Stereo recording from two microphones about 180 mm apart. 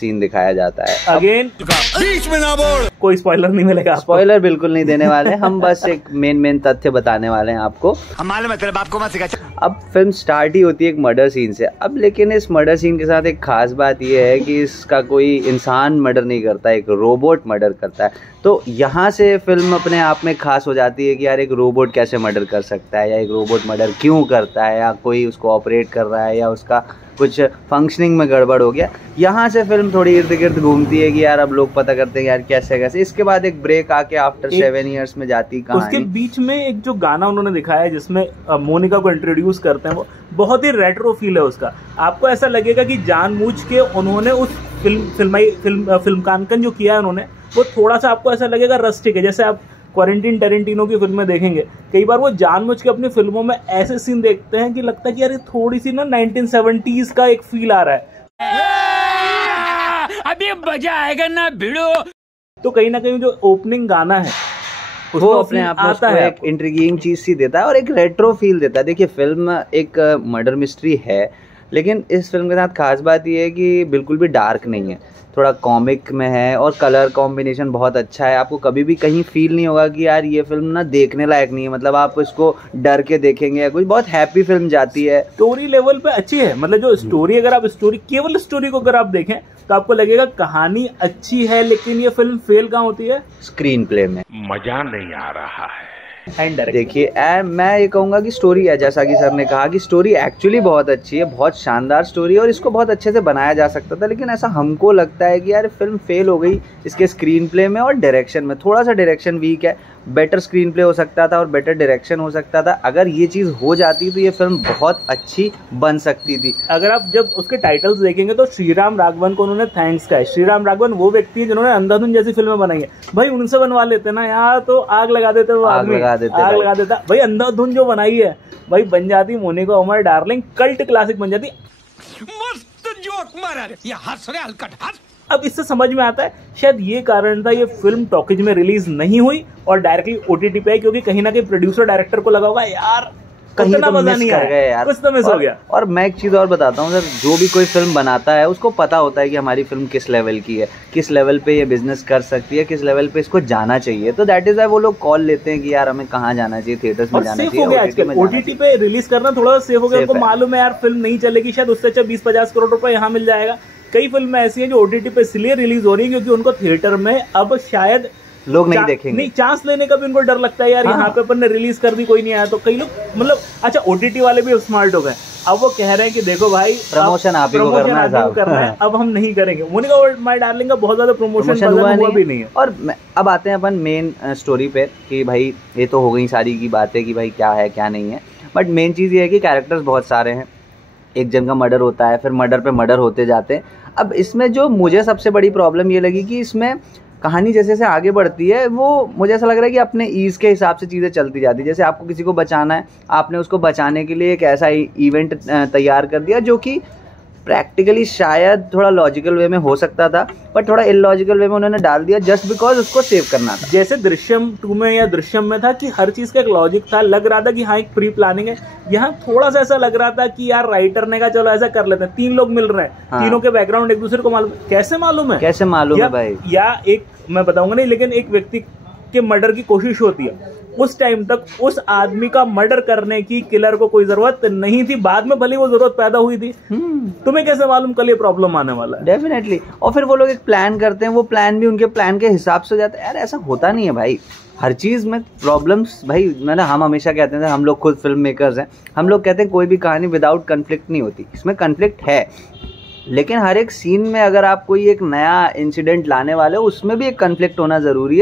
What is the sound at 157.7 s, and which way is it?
A man's voice, 20° right (ahead or behind).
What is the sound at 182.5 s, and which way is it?
Speech, 5° left (ahead or behind).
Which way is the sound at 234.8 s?
20° right (ahead or behind).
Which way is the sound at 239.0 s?
5° left (ahead or behind).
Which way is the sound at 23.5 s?
5° left (ahead or behind).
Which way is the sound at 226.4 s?
20° right (ahead or behind).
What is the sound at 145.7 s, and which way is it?
Speech, 5° left (ahead or behind).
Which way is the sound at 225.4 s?
5° left (ahead or behind).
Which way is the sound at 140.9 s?
15° right (ahead or behind).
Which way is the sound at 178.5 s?
20° right (ahead or behind).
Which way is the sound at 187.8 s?
5° left (ahead or behind).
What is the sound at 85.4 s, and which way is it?
A man's voice, 20° right (ahead or behind).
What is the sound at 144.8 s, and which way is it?
A man's voice, 20° right (ahead or behind).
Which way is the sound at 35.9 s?
20° right (ahead or behind).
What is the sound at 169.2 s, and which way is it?
Speech, 20° right (ahead or behind).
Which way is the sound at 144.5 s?
5° left (ahead or behind).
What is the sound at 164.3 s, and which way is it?
Speech, 15° right (ahead or behind).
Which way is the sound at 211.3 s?
5° left (ahead or behind).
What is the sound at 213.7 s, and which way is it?
Speech, 20° right (ahead or behind).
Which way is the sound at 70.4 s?
5° left (ahead or behind).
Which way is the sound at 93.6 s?
5° left (ahead or behind).